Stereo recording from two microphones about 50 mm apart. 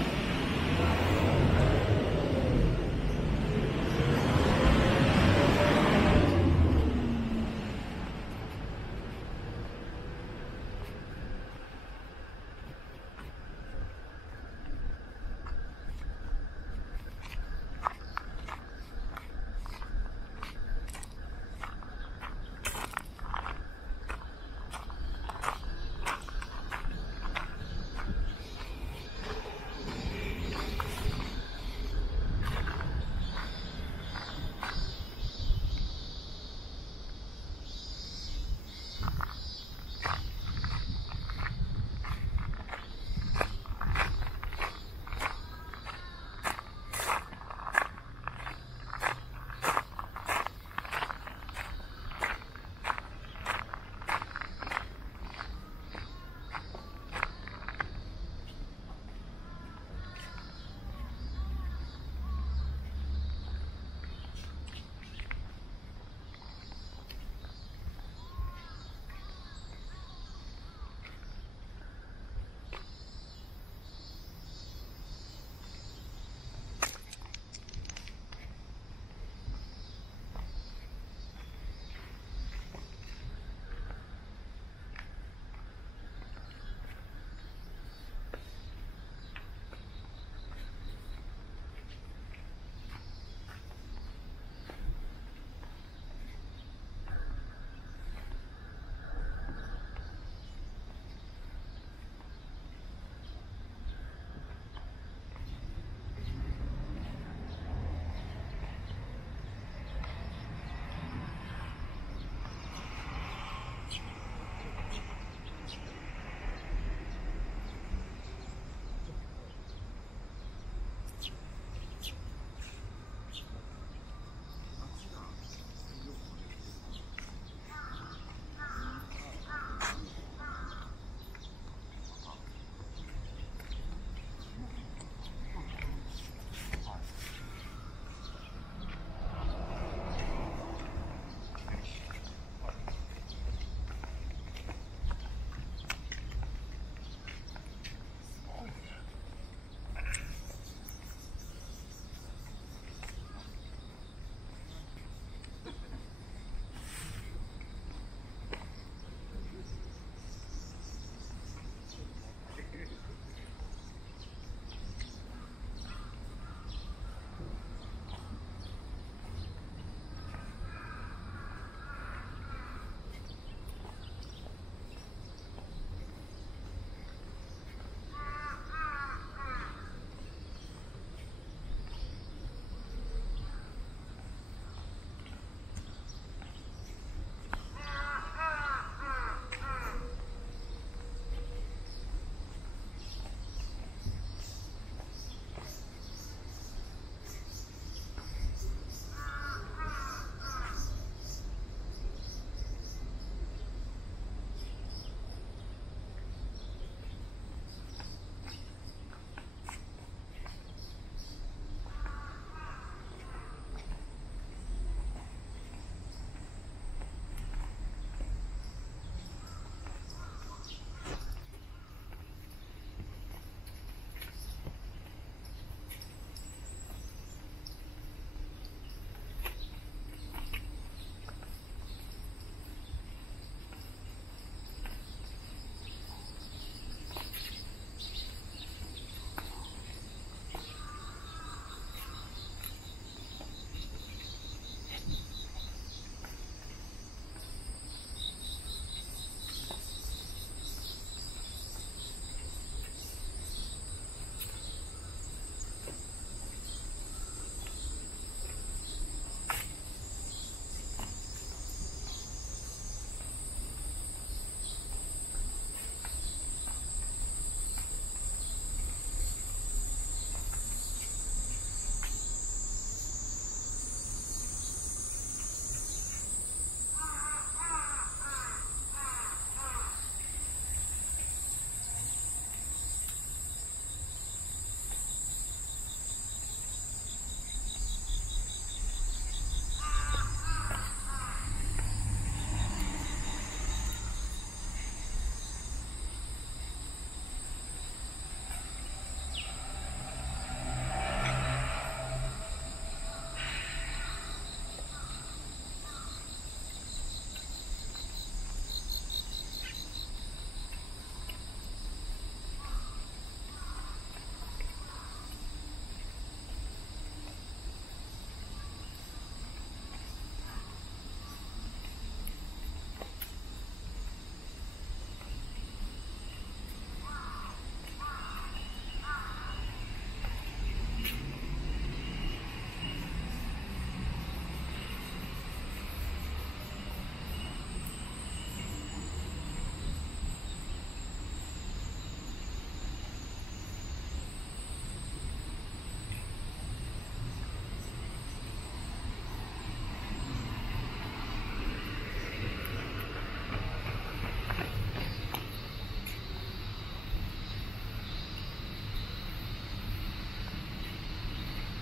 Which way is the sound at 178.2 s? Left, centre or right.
Centre.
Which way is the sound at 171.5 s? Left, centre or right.
Centre.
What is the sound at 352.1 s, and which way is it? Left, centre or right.
Train, centre.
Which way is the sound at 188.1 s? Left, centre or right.
Centre.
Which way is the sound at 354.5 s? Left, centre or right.
Centre.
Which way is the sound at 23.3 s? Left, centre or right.
Centre.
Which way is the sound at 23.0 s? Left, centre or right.
Centre.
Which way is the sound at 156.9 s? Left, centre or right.
Centre.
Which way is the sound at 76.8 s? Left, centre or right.
Right.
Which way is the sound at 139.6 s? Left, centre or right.
Centre.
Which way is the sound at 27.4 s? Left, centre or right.
Centre.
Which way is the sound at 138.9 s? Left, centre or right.
Centre.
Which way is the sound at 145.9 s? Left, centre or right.
Right.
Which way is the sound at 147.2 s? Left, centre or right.
Right.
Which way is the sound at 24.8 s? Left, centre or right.
Centre.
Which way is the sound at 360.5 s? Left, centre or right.
Centre.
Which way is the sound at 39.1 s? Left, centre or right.
Right.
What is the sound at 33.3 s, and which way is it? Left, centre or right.
Vehicle, centre.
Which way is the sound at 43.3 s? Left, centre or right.
Right.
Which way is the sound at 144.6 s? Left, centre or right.
Right.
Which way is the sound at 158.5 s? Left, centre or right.
Right.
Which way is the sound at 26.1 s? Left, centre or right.
Centre.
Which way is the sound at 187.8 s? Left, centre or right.
Centre.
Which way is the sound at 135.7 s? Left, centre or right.
Centre.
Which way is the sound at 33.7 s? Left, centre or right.
Left.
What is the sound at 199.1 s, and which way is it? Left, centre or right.
Crow, centre.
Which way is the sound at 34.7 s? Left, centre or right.
Centre.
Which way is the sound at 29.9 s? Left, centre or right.
Centre.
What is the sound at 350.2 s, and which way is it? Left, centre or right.
Vehicle, centre.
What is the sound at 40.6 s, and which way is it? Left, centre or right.
Walk, right.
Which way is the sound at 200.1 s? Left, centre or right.
Left.